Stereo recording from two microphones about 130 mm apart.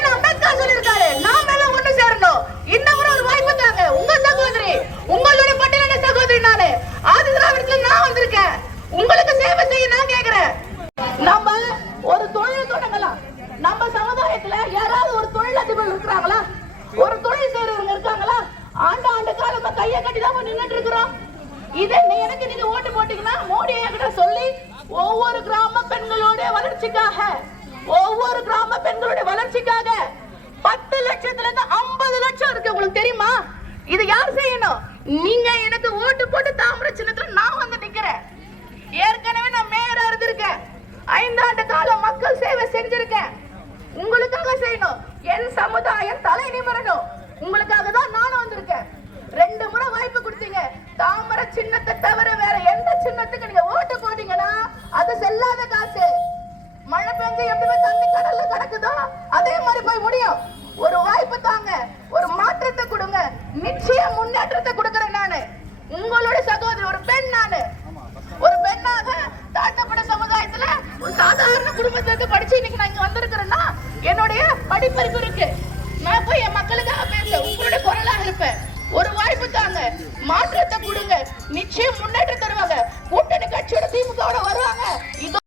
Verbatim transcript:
அம்பேத்கர் சொல்லிருக்காரு, நாம எல்லாம் ஒண்ணு சேரணும். இந்த முறை ஒரு வாய்ப்பு தாங்க. உங்க சகோதரி, உங்களுடைய பட்டியலின சகோதரி நானு ஆதிதிராவிடத்துல நான் வந்திருக்கேன். உங்களுக்கு சேவை செய்ய நான் கேக்குறேன். நம்ம ஒரு தொழில் தொடங்கலாம். நம்ம சமுதாயத்துல யாராவது ஒரு தொழிலதிபர் இருக்கிறாங்களா? ஒரு தொழில் செய்யறவங்க இருக்காங்களா? ஆண்டு ஆண்டு காலமா கையை கட்டிதான் நின்றுட்டு இருக்கிறோம். இதை எனக்கு நீங்க ஓட்டு போட்டீங்கன்னா மோடி கிட்ட சொல்லி ஒவ்வொரு கிராம பெண்களுடைய வளர்ச்சிக்காக ஒவ்வொரு கிராம பெண்களுடைய வளர்ச்சிக்காக பத்து லட்சத்துல இருந்து ஐம்பது லட்சம் இருக்கு. உங்களுக்கு தெரியுமா? இது யார் செய்யணும்? நீங்க எனக்கு ஓட்டு போட்டு தாமரை சின்னத்துல நான் வந்து நிக்கிறேன். ஏற்கனவே நான் மேயரா இருந்திருக்கேன். ஐந்தாண்டு காலம் மக்கள் சேவை செஞ்சிருக்கேன். உங்களுக்காக செய்யணும். என் சமுதாயம் தலை நிமிரணும். உங்களுக்காக தான் நானும் வந்திருக்கேன். ரெண்டு முறை வாய்ப்பு கொடுத்தீங்க. தாமரை சின்னத்தை தவிர வேற எந்த சின்னத்துக்கு நீங்க ஓட்டு போட்டீங்கன்னா அது செல்லாத காசு. மழை பெஞ்சு எப்பவுமே தண்ணி கடல்ல கிடக்குதோ அதே மாதிரி போய் முடியும். ஒரு வாய்ப்பு தாங்க, ஒரு மாற்றத்தை கொடுங்க. நிச்சயம் முன்னேற்றத்தை கொடுக்கறேன். நானு உங்களுடைய சகோதரி, ஒரு பெண். நானு ஒரு பெண்ணாக தாழ்த்தப்பட்ட சமுதாயத்துல ஒரு சாதாரண குடும்பத்திலிருந்து படிச்சு இன்னைக்கு நான் இங்க வந்திருக்கிறேன்னா என்னுடைய படிப்பறிவு இருக்கு. நான் போய் என் மக்களுக்காக பேச உங்களுடைய குரலாக இருப்பேன். ஒரு வாய்ப்பு தாங்க, மாற்றத்தை கொடுங்க. நிச்சயம் முன்னேற்றம் தருவாங்க. கூட்டணி கட்சியோட திமுக வருவாங்க.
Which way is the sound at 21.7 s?
65° right (ahead or behind).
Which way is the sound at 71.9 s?
20° left (ahead or behind).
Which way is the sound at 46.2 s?
20° left (ahead or behind).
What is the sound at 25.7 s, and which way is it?
A woman's voice, 5° right (ahead or behind).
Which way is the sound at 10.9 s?
20° left (ahead or behind).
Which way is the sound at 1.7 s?
25° left (ahead or behind).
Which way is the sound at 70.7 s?
30° left (ahead or behind).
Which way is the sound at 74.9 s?
Centre (ahead or behind).